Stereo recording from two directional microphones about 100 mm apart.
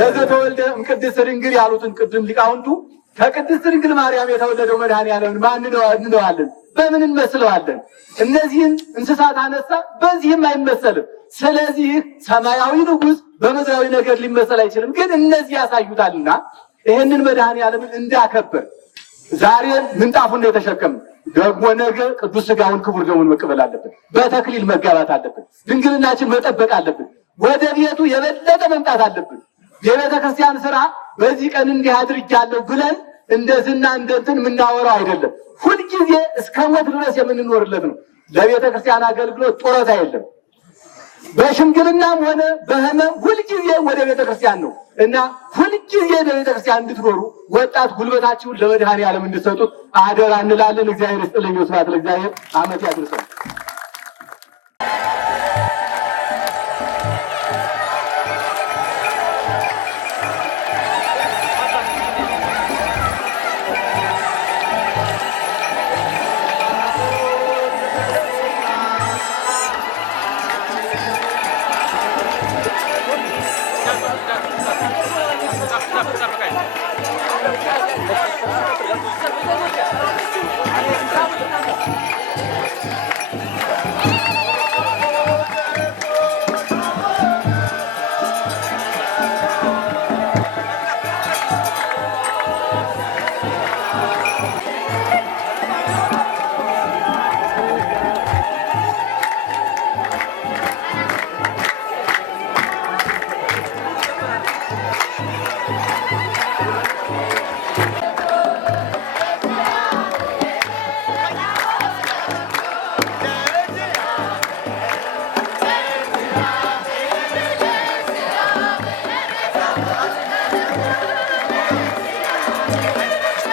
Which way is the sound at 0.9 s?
25° left (ahead or behind).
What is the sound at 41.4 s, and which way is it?
Speech, 25° left (ahead or behind).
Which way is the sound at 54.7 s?
25° left (ahead or behind).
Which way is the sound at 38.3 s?
20° left (ahead or behind).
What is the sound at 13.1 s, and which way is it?
A man's voice, 20° left (ahead or behind).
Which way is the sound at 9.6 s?
20° left (ahead or behind).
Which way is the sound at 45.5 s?
25° left (ahead or behind).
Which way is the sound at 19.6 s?
20° left (ahead or behind).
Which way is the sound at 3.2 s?
25° left (ahead or behind).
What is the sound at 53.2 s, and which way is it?
Speech, 65° left (ahead or behind).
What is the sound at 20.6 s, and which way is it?
A man's voice, 20° left (ahead or behind).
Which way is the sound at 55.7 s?
15° left (ahead or behind).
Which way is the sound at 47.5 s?
20° left (ahead or behind).